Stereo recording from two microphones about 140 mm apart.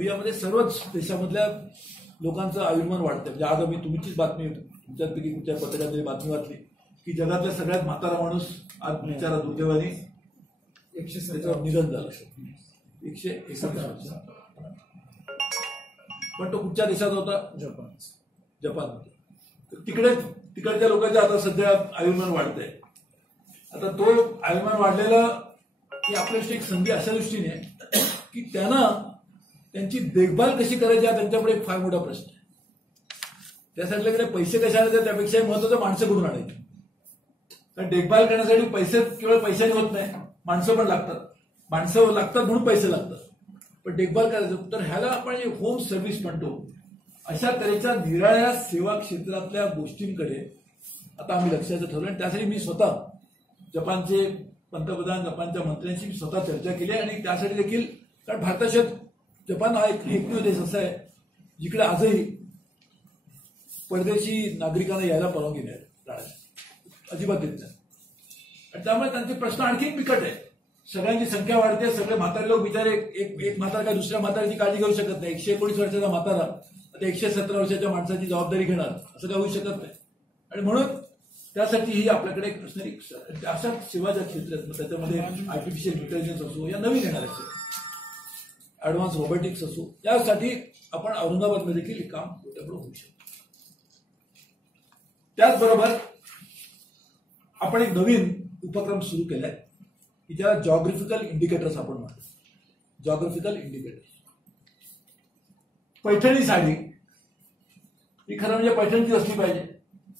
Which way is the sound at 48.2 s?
15° left (ahead or behind).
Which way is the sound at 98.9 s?
5° left (ahead or behind).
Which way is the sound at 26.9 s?
10° left (ahead or behind).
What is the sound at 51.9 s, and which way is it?
A man's voice, 10° left (ahead or behind).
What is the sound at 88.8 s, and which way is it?
A man's voice, 10° left (ahead or behind).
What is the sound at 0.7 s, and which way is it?
A man's voice, centre (ahead or behind).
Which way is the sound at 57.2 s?
10° left (ahead or behind).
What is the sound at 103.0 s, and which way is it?
A man's voice, centre (ahead or behind).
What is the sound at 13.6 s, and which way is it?
Speech, 20° right (ahead or behind).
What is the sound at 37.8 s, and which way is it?
Speech, 10° left (ahead or behind).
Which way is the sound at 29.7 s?
5° left (ahead or behind).